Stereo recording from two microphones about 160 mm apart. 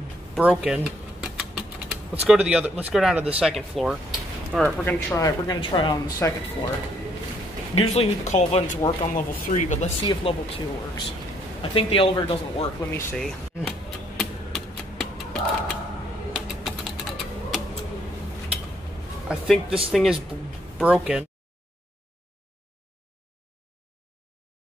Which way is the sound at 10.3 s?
35° left (ahead or behind).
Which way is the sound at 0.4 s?
5° right (ahead or behind).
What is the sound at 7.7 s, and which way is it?
Speech, 40° left (ahead or behind).